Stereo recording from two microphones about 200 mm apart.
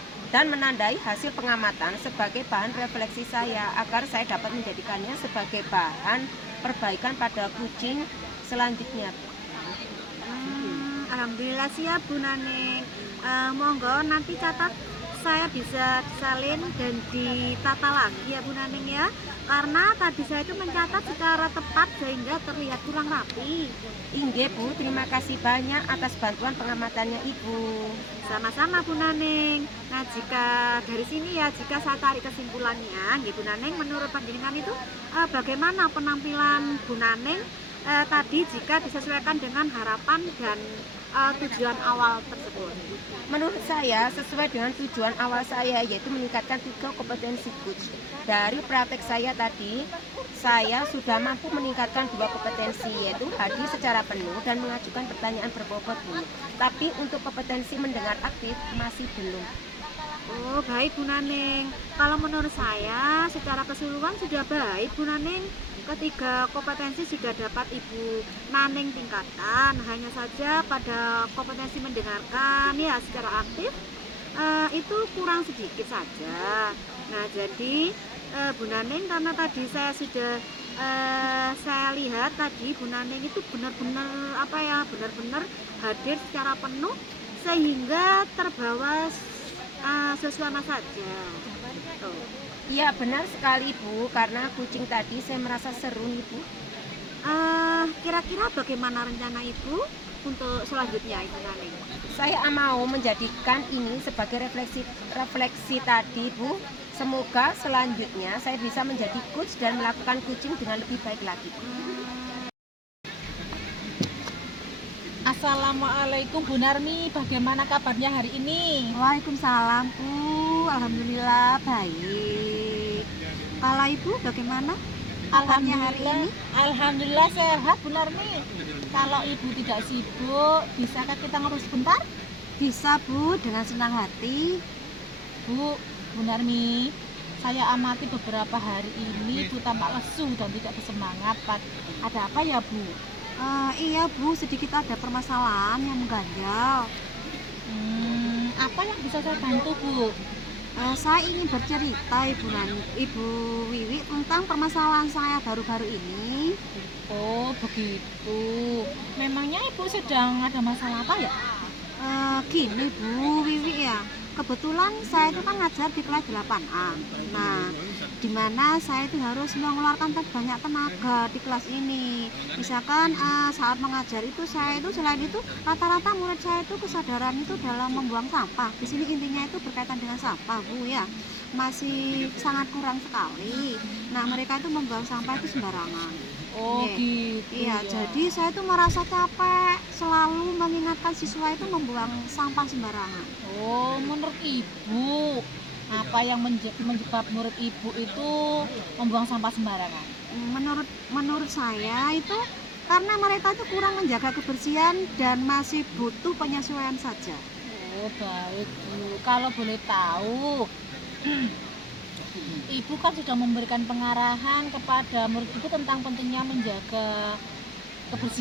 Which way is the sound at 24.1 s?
10° left (ahead or behind).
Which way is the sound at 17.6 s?
10° right (ahead or behind).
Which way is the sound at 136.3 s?
20° right (ahead or behind).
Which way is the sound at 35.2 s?
10° right (ahead or behind).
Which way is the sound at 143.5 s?
15° left (ahead or behind).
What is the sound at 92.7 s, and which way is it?
Speech, 15° left (ahead or behind).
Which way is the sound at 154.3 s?
15° left (ahead or behind).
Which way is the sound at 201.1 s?
15° left (ahead or behind).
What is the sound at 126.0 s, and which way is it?
Speech, 30° right (ahead or behind).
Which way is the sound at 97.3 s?
10° right (ahead or behind).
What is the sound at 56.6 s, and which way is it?
Speech, 15° left (ahead or behind).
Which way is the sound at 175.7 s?
15° left (ahead or behind).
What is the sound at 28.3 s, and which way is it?
Speech, 10° right (ahead or behind).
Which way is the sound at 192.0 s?
15° left (ahead or behind).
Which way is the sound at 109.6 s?
15° left (ahead or behind).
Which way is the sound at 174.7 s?
15° left (ahead or behind).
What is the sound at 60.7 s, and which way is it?
Speech, 10° right (ahead or behind).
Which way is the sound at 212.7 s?
25° right (ahead or behind).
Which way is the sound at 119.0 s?
15° left (ahead or behind).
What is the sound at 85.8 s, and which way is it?
Speech, 10° right (ahead or behind).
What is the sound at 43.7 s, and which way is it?
Speech, 10° left (ahead or behind).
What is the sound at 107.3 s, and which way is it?
Speech, 15° left (ahead or behind).